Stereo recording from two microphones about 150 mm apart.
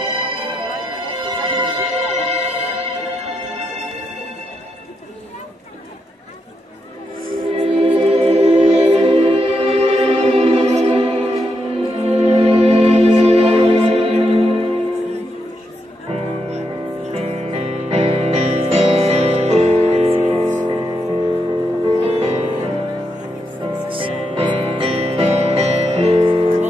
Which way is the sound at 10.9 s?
35° right (ahead or behind).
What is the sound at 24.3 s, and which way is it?
Music, 35° right (ahead or behind).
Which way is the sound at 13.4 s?
45° right (ahead or behind).